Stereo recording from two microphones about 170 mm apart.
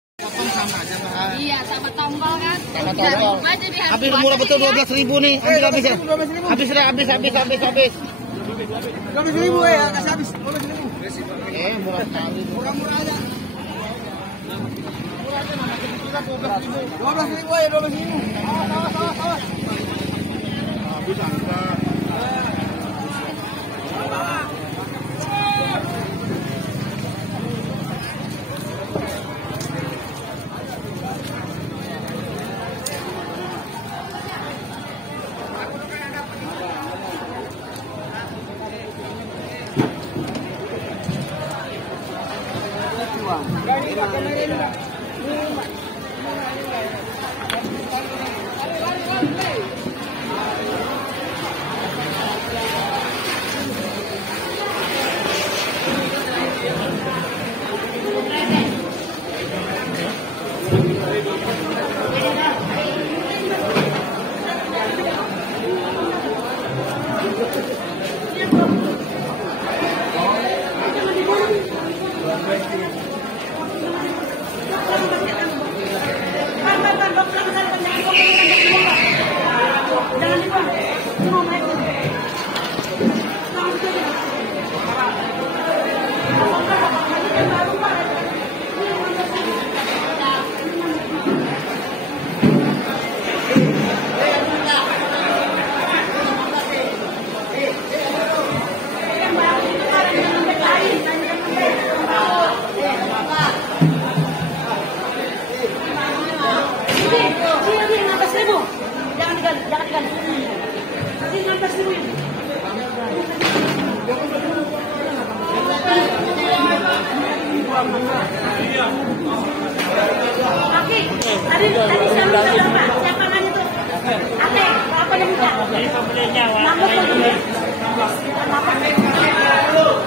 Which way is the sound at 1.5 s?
45° right (ahead or behind).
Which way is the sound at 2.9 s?
70° right (ahead or behind).